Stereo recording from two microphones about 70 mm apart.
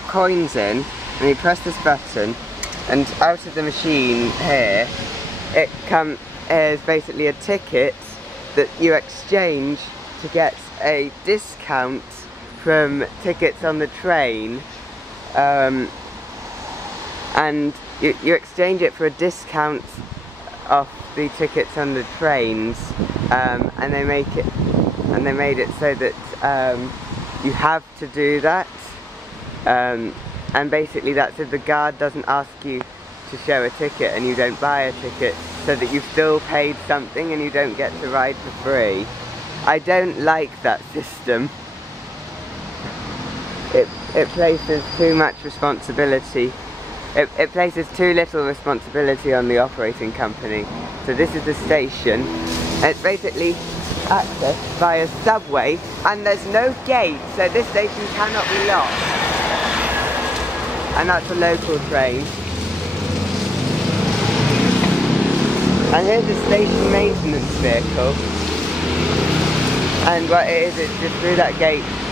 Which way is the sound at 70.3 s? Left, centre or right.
Right.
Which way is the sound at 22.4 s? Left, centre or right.
Right.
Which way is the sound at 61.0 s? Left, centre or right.
Right.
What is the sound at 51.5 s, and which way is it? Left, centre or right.
Speech, right.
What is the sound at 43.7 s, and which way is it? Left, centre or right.
Speech, right.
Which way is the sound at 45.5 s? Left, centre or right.
Right.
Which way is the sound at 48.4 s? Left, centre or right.
Centre.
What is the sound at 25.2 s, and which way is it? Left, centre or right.
Speech, right.